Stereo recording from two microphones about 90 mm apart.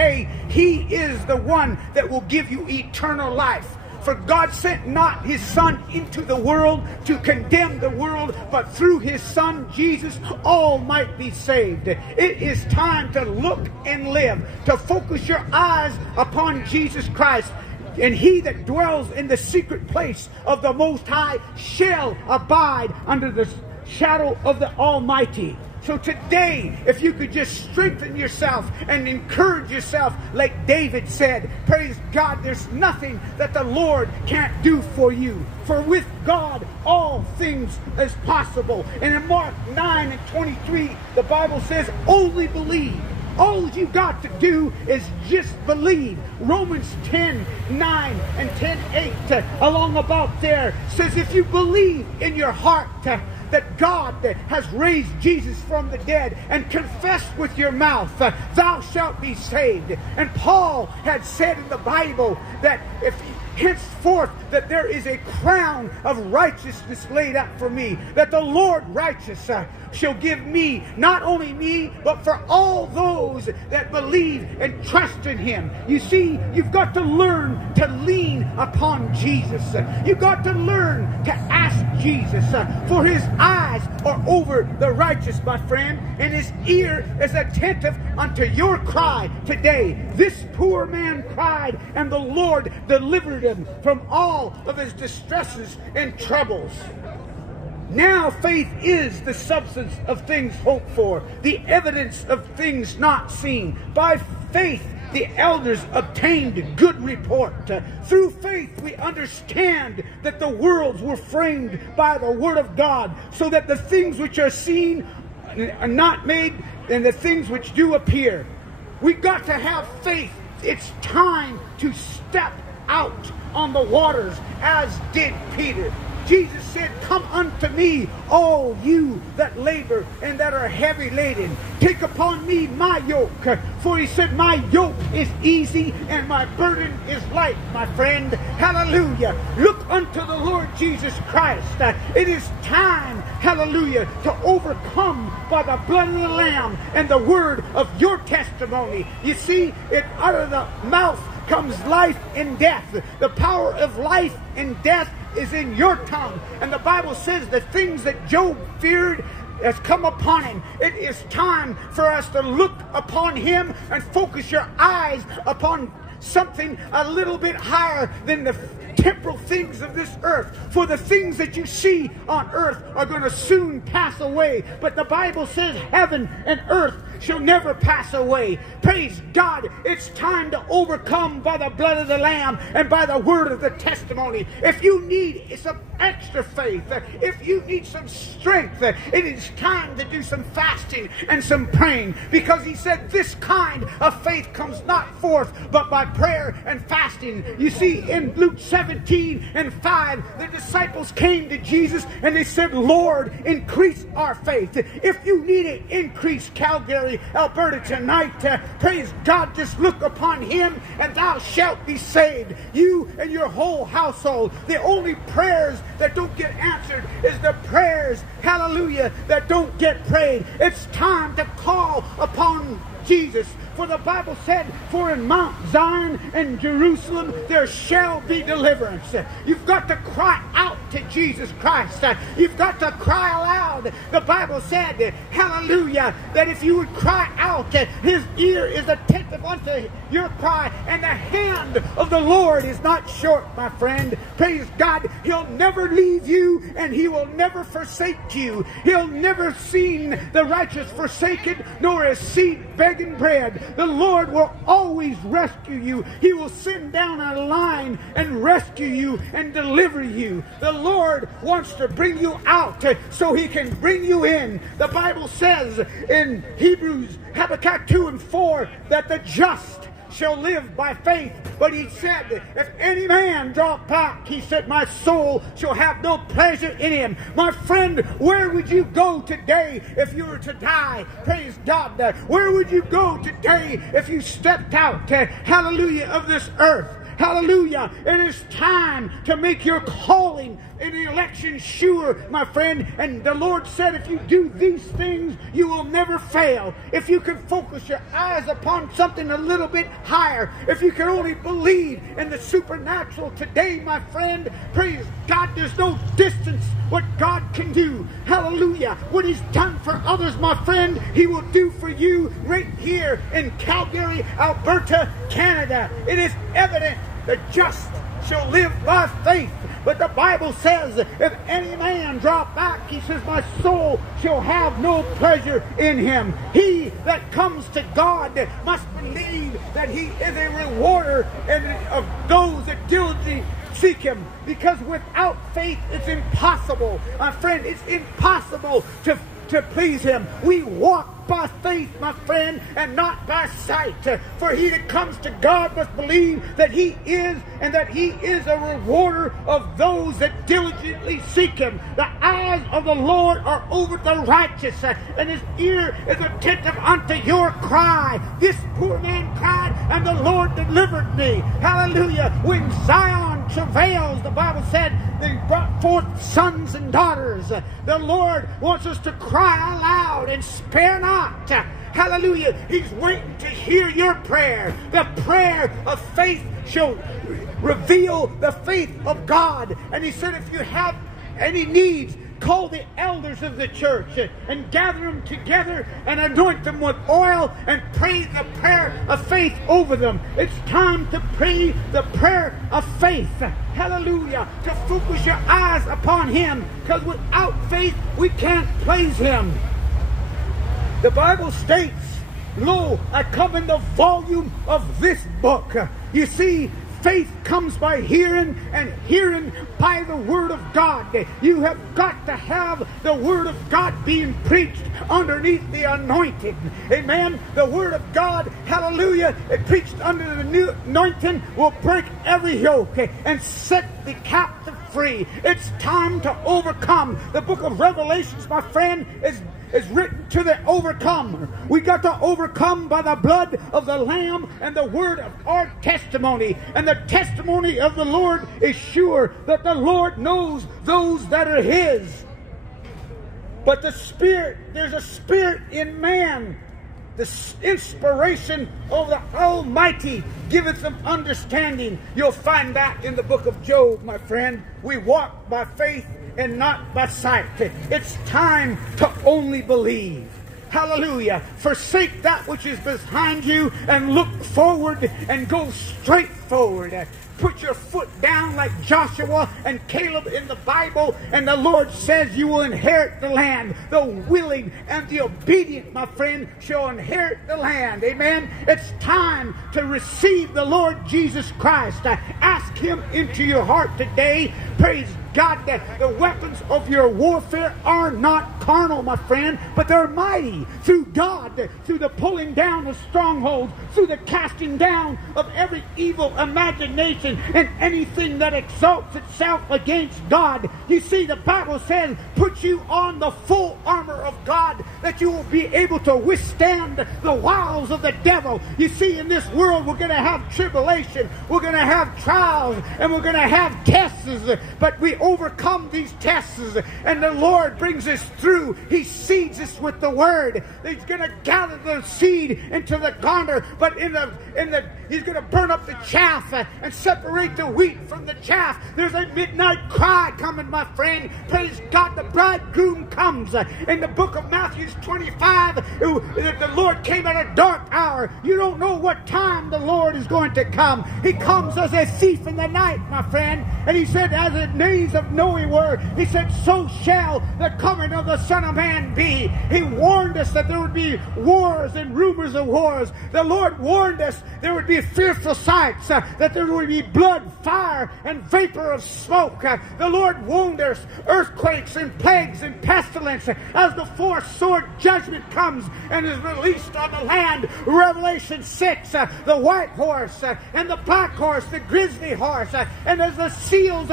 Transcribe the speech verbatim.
He is the one that will give you eternal life. For God sent not his Son into the world to condemn the world, but through his Son Jesus all might be saved. It is time to look and live, to focus your eyes upon Jesus Christ. And he that dwells in the secret place of the Most High shall abide under the shadow of the Almighty. So today, if you could just strengthen yourself and encourage yourself, like David said, praise God, there's nothing that the Lord can't do for you. For with God, all things is possible. And in Mark nine and twenty-three, the Bible says, only believe. All you got to do is just believe. Romans ten nine and ten eight, uh, along about there, says if you believe in your heart uh, that God uh, has raised Jesus from the dead and confess with your mouth, uh, thou shalt be saved. And Paul had said in the Bible that if henceforth that there is a crown of righteousness laid up for me, that the Lord righteous uh, shall give me, not only me, but for all those that believe and trust in him. You see, you've got to learn to lean upon Jesus. You've got to learn to ask Jesus, uh, for his eyes are over the righteous, my friend, and his ear is attentive unto your cry today. This poor man cried, and the Lord delivered him from all of his distresses and troubles. Now faith is the substance of things hoped for, the evidence of things not seen. By faith the elders obtained good report. Uh, through faith we understand that the worlds were framed by the word of God, so that the things which are seen are not made, and the things which do appear. We got to have faith. It's time to step out on the waters, as did Peter. Jesus said, come unto me, all you that labor and that are heavy laden. Take upon me my yoke. For he said, my yoke is easy and my burden is light, my friend. Hallelujah. Look unto the Lord Jesus Christ. It is time, hallelujah, to overcome by the blood of the Lamb and the word of your testimony. You see, it out of the mouth comes life and death. The power of life and death is in your tongue. And the Bible says the things that Job feared has come upon him. It is time for us to look upon him and focus your eyes upon something a little bit higher than the temporal things of this earth, for the things that you see on earth are going to soon pass away, but the Bible says heaven and earth shall never pass away. Praise God. It's time to overcome by the blood of the Lamb and by the word of the testimony. If you need some extra faith, if you need some strength, it is time to do some fasting and some praying, because he said this kind of faith comes not forth but by prayer and fasting. You see, in Luke seventeen and five, the disciples came to Jesus and they said, Lord, increase our faith. If you need an increase, Calgary, Alberta, tonight, uh, praise God, just look upon him and thou shalt be saved, you and your whole household. The only prayers that don't get answered is the prayers, hallelujah, that don't get prayed. It's time to call upon Jesus. For the Bible said, for in Mount Zion and Jerusalem there shall be deliverance. You've got to cry out to Jesus Christ. You've got to cry aloud. The Bible said, hallelujah, that if you would cry out, his ear is attentive unto your cry, and the hand of the Lord is not short, my friend. Praise God. He'll never leave you, and he will never forsake you. He'll never seen the righteous forsaken, nor his seed begging bread. The Lord will always rescue you. He will send down a line and rescue you and deliver you. The Lord wants to bring you out so he can bring you in. The Bible says in Hebrews, Habakkuk two and four, that the just shall live by faith. But he said, if any man draw back, he said, my soul shall have no pleasure in him. My friend, where would you go today if you were to die? Praise God. Where would you go today if you stepped out, uh, hallelujah, of this earth? Hallelujah. It is time to make your calling in the election sure, my friend. And the Lord said, if you do these things, you will never fail. If you can focus your eyes upon something a little bit higher, if you can only believe in the supernatural Today, my friend, praise God, there's no distance what God can do. Hallelujah. What He's done for others, my friend, He will do for you right here in Calgary, Alberta, Canada. It is evident the just shall live by faith. But the Bible says, if any man draw back, he says, my soul shall have no pleasure in him. He that comes to God must believe that He is a rewarder of those that diligently seek Him. Because without faith, it's impossible. My friend, it's impossible to to please Him. We walk by faith, my friend, and not by sight. For he that comes to God must believe that He is, and that He is a rewarder of those that diligently seek Him. The eyes of the Lord are over the righteous, and His ear is attentive unto your cry. This poor man cried, and the Lord delivered me. Hallelujah. When Zion travails, the Bible said, they brought forth sons and daughters. The Lord wants us to cry aloud and spare not. Hallelujah. He's waiting to hear your prayer. The prayer of faith shall reveal the faith of God. And He said, if you have any needs, call the elders of the church and gather them together and anoint them with oil and pray the prayer of faith over them. It's time to pray the prayer of faith. Hallelujah. To focus your eyes upon Him, because without faith we can't please Him. The Bible states, lo, I come in the volume of this book. You see, faith comes by hearing, and hearing by the Word of God. You have got to have the Word of God being preached underneath the anointing. Amen. The Word of God, hallelujah, it preached under the new anointing will break every yoke and set the captive free. It's time to overcome. The book of Revelations, my friend, is is written to the overcomer. We got to overcome by the blood of the Lamb and the word of our testimony. And the testimony of the Lord is sure, that the Lord knows those that are His. But the Spirit, there's a spirit in man. The inspiration of the Almighty giveth them understanding. You'll find that in the book of Job, my friend. We walk by faith and not by sight. It's time to only believe. Hallelujah. Forsake that which is behind you and look forward and go straight forward. Put your foot down like Joshua and Caleb in the Bible, and the Lord says you will inherit the land. The willing and the obedient, my friend, shall inherit the land. Amen. It's time to receive the Lord Jesus Christ. Ask Him into your heart today. Praise God, that the weapons of your warfare are not carnal, my friend, but they're mighty through God, through the pulling down of strongholds, through the casting down of every evil imagination and anything that exalts itself against God. You see, the Bible says, put you on the full armor of God, that you will be able to withstand the wiles of the devil. You see, in this world, we're going to have tribulation, we're going to have trials, and we're going to have tests, but we overcome these tests, and the Lord brings us through. He seeds us with the word. He's going to gather the seed into the garner, but in the in the He's going to burn up the chaff and separate the wheat from the chaff. There's a midnight cry coming, my friend. Praise God, the bridegroom comes. In the book of Matthew twenty-five, the Lord came at a dark hour. You don't know what time the Lord is going to come. He comes as a thief in the night, my friend. And He said, as the days of Noah were, He said, so shall the coming of the Son of Man be. He warned us that there would be wars and rumors of wars. The Lord warned us there would be fearful sights, uh, that there would be blood, fire, and vapor of smoke. Uh, the Lord warned us earthquakes and plagues and pestilence uh, as the fourth sword judgment comes and is released on the land. Revelation six, uh, the white horse uh, and the black horse, the grizzly horse, uh, and as the seals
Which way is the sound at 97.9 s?
55° right (ahead or behind).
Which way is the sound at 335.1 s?
50° right (ahead or behind).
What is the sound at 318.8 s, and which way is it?
A man's voice, 55° right (ahead or behind).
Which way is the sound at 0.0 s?
55° right (ahead or behind).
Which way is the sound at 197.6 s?
55° right (ahead or behind).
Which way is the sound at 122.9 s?
55° right (ahead or behind).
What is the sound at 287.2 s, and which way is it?
A man's voice, 55° right (ahead or behind).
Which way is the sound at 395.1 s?
55° right (ahead or behind).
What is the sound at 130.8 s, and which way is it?
A man's voice, 60° right (ahead or behind).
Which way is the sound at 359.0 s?
55° right (ahead or behind).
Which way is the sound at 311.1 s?
55° right (ahead or behind).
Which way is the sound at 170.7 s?
50° right (ahead or behind).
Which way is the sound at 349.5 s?
55° right (ahead or behind).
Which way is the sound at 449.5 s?
50° right (ahead or behind).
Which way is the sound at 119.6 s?
55° right (ahead or behind).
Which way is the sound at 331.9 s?
55° right (ahead or behind).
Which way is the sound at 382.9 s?
55° right (ahead or behind).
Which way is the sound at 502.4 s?
55° right (ahead or behind).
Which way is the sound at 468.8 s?
50° right (ahead or behind).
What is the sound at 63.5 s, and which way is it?
Speech, 55° right (ahead or behind).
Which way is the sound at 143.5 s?
50° right (ahead or behind).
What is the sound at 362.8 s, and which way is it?
A man's voice, 55° right (ahead or behind).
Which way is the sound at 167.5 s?
55° right (ahead or behind).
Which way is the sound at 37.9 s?
55° right (ahead or behind).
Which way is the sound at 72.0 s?
50° right (ahead or behind).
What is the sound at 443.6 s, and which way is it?
A man's voice, 50° right (ahead or behind).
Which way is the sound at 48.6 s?
55° right (ahead or behind).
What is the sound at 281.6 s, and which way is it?
Speech, 50° right (ahead or behind).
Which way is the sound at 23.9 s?
55° right (ahead or behind).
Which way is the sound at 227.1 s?
55° right (ahead or behind).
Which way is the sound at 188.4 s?
55° right (ahead or behind).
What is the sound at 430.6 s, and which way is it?
A man's voice, 50° right (ahead or behind).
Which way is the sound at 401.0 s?
50° right (ahead or behind).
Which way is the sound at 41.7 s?
55° right (ahead or behind).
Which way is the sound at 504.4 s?
55° right (ahead or behind).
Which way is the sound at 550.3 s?
50° right (ahead or behind).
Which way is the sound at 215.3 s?
50° right (ahead or behind).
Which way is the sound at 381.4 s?
55° right (ahead or behind).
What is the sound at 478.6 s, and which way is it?
Speech, 55° right (ahead or behind).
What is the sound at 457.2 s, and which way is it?
A man's voice, 50° right (ahead or behind).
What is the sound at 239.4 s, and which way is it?
A man's voice, 50° right (ahead or behind).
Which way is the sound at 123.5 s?
55° right (ahead or behind).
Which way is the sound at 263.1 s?
50° right (ahead or behind).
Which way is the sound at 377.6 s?
50° right (ahead or behind).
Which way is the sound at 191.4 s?
50° right (ahead or behind).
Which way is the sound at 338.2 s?
60° right (ahead or behind).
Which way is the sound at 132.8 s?
55° right (ahead or behind).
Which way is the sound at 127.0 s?
55° right (ahead or behind).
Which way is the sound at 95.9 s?
55° right (ahead or behind).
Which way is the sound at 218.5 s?
50° right (ahead or behind).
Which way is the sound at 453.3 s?
30° left (ahead or behind).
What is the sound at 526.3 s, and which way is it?
A man's voice, 50° right (ahead or behind).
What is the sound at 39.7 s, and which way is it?
A man's voice, 55° right (ahead or behind).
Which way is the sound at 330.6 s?
25° left (ahead or behind).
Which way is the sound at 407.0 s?
60° right (ahead or behind).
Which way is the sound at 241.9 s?
55° right (ahead or behind).